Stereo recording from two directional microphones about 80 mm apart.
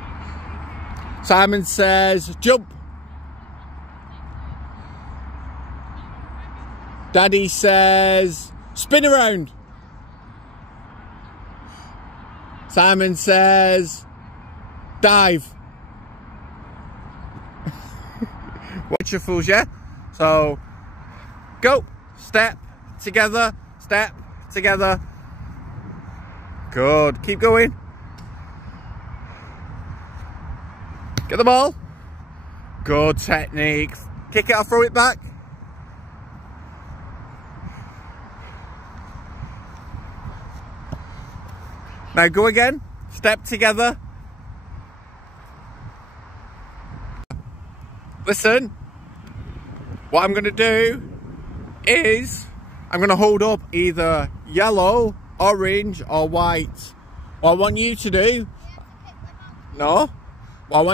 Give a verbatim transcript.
Simon says, jump. Daddy says, spin around. Simon says, dive. Watch your fools, yeah? So, go, step, together, step, together. Good, keep going. Get the ball. Good technique. Kick it or throw it back. Now go again, step together. Listen, what I'm gonna do is I'm gonna hold up either yellow, orange or white. What I want you to do, no, what I want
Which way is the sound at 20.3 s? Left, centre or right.
Left.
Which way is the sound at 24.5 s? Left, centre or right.
Left.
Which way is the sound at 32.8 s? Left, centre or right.
Left.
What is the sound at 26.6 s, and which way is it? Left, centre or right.
Speech, left.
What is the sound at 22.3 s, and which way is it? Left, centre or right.
Speech, centre.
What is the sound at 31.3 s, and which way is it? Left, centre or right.
Speech, centre.